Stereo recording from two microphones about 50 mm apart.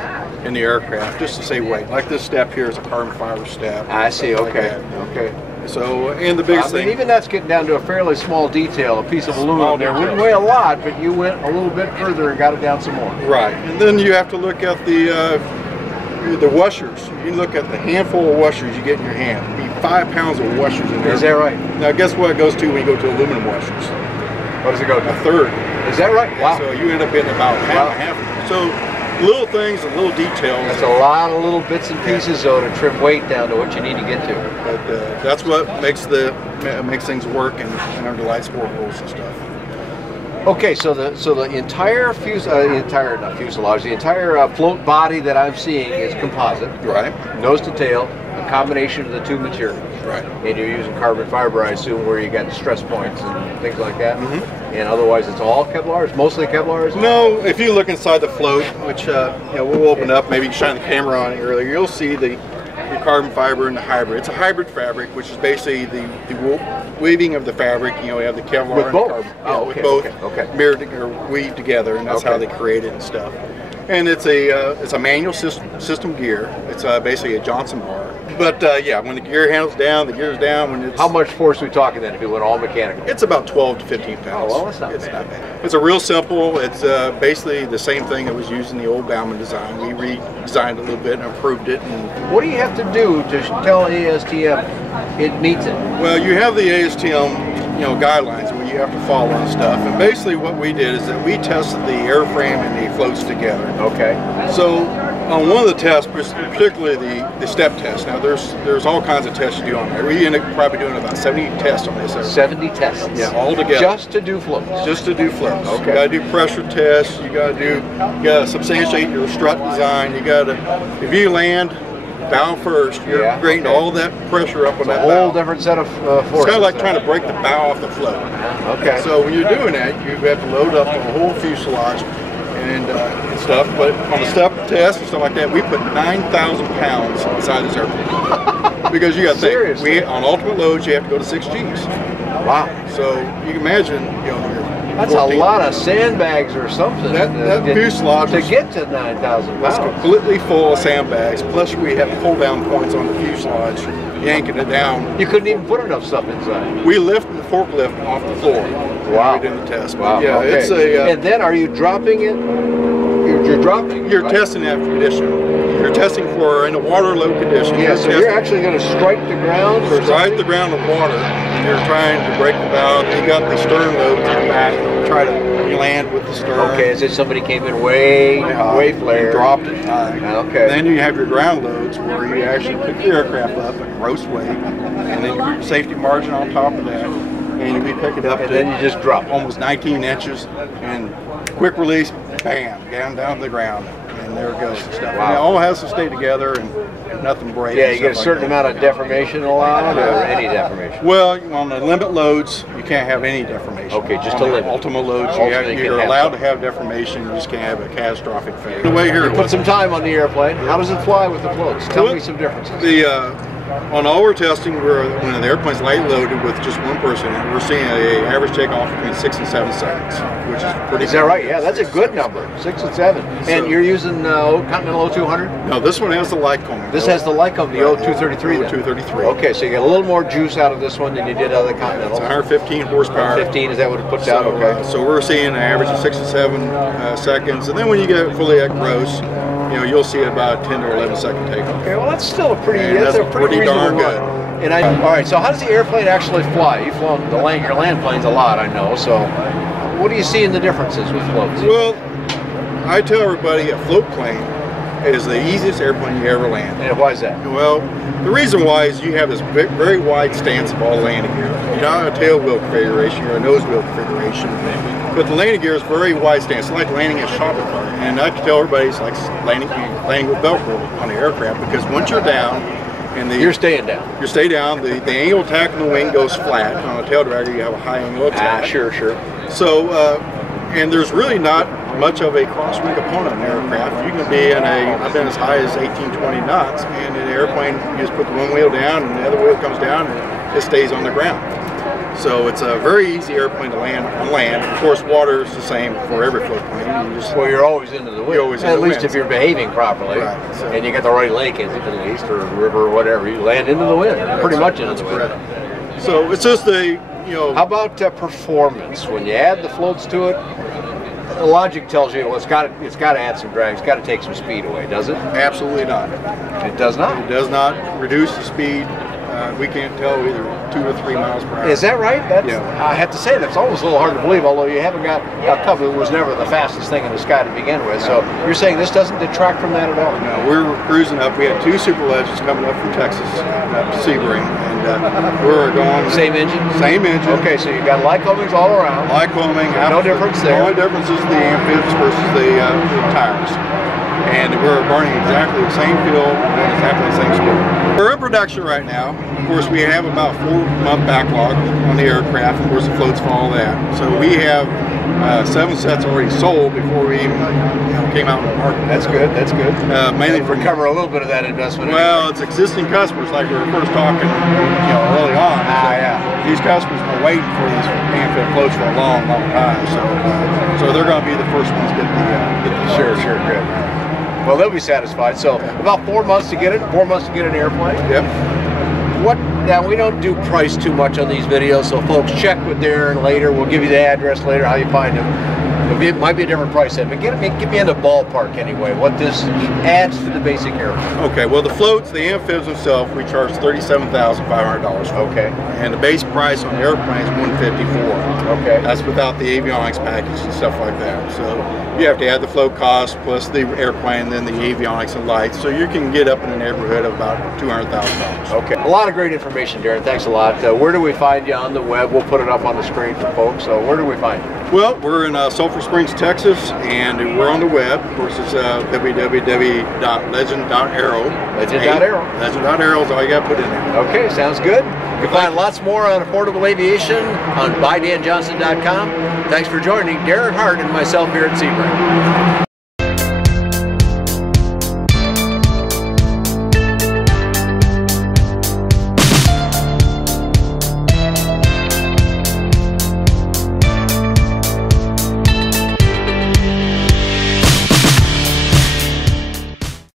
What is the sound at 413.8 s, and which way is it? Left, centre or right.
A man's voice, centre.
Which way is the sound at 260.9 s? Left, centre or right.
Centre.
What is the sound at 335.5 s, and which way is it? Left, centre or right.
A man's voice, centre.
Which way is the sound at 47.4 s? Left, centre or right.
Centre.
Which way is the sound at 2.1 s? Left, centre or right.
Centre.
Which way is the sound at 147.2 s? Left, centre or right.
Centre.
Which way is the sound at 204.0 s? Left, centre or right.
Centre.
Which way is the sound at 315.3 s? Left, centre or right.
Centre.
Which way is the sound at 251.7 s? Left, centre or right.
Centre.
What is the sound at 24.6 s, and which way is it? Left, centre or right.
Speech, centre.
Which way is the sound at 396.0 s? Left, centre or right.
Centre.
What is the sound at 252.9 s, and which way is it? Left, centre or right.
Speech, centre.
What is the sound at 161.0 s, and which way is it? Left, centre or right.
Speech, centre.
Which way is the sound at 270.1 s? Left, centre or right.
Centre.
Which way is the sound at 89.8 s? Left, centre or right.
Centre.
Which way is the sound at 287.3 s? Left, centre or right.
Centre.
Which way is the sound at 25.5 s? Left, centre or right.
Centre.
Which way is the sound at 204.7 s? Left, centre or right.
Centre.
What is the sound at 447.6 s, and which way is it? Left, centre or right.
Music, centre.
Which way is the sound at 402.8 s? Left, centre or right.
Centre.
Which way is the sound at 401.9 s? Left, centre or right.
Centre.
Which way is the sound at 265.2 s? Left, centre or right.
Centre.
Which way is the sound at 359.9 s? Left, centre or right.
Centre.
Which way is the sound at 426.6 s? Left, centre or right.
Centre.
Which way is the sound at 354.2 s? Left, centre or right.
Centre.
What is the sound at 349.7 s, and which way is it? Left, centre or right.
A man's voice, centre.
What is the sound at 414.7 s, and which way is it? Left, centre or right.
A man's voice, centre.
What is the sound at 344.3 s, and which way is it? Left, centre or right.
A man's voice, centre.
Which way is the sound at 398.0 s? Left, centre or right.
Centre.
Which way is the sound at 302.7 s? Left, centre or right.
Centre.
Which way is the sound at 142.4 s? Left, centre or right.
Centre.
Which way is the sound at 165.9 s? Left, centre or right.
Centre.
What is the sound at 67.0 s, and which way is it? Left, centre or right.
Speech, centre.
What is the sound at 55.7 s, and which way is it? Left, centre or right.
Speech, centre.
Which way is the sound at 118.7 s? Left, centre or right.
Centre.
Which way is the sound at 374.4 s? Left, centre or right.
Centre.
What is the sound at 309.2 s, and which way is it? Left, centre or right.
Speech, centre.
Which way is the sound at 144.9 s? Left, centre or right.
Centre.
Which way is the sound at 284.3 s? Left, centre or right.
Centre.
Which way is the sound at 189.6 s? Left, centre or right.
Centre.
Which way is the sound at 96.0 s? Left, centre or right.
Centre.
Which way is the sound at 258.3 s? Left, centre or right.
Centre.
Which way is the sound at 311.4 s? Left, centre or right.
Centre.